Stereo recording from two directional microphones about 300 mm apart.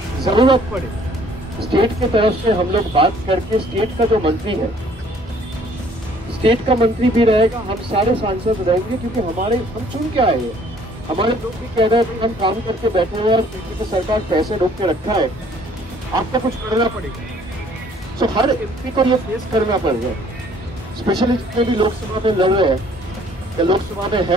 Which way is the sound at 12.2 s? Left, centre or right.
Centre.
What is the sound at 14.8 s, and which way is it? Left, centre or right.
Speech, centre.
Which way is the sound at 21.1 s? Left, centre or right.
Centre.